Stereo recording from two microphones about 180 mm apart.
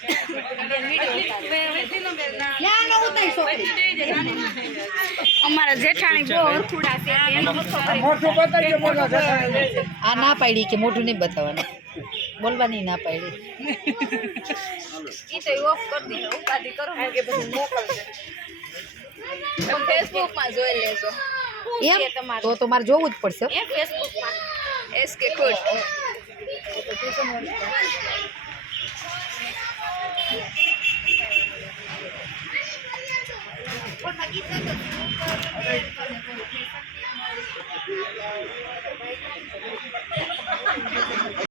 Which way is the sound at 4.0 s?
70° left (ahead or behind).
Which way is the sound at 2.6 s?
35° left (ahead or behind).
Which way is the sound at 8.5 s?
Centre (ahead or behind).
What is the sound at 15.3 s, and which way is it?
A man's voice, centre (ahead or behind).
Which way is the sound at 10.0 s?
30° right (ahead or behind).